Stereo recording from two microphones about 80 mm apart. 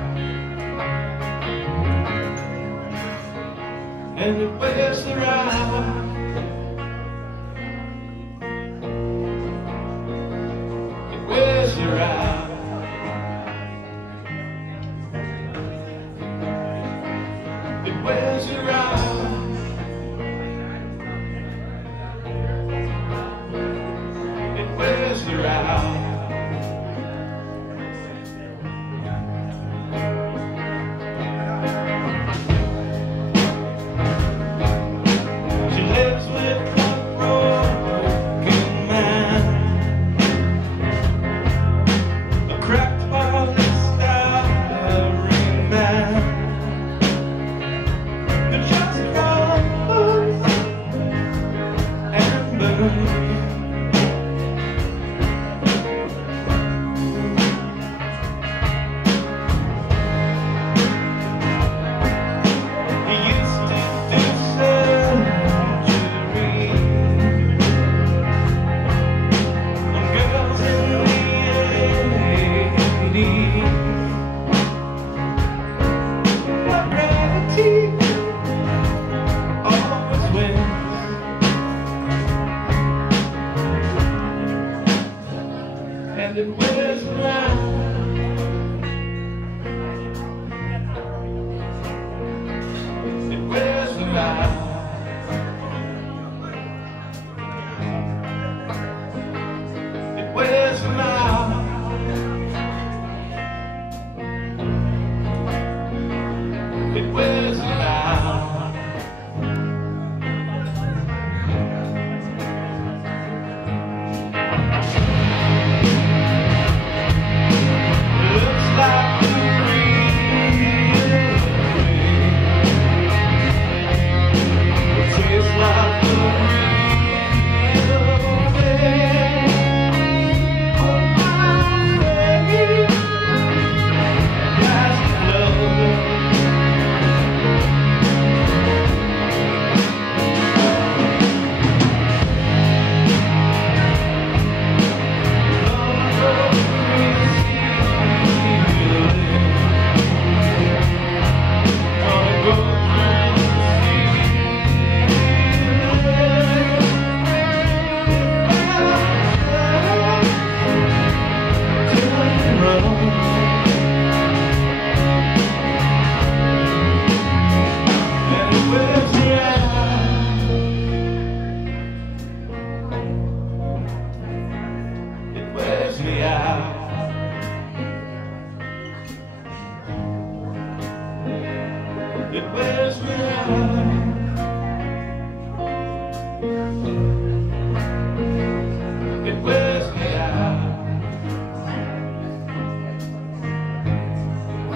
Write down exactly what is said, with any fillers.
and it wears around. It wears around. It wears around. It wears around. And it wears around. It wears around. It wears around. It wears around. Me out. It wears me out. It wears me out.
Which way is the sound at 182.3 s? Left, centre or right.
Right.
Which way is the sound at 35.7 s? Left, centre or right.
Right.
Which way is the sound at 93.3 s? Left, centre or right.
Right.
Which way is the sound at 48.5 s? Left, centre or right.
Right.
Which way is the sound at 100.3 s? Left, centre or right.
Centre.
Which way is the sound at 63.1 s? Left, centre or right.
Right.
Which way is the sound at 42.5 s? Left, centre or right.
Right.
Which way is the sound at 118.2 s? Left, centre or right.
Centre.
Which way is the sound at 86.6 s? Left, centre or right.
Right.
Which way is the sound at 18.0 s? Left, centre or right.
Centre.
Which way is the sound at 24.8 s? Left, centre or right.
Right.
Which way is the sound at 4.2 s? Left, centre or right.
Right.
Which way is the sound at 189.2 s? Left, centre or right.
Right.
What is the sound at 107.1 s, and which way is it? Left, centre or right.
Music, right.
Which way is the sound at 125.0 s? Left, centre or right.
Centre.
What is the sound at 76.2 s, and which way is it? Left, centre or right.
Music, right.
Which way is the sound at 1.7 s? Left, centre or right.
Right.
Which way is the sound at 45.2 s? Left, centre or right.
Right.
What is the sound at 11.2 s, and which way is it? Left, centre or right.
Music, centre.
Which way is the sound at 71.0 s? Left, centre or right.
Right.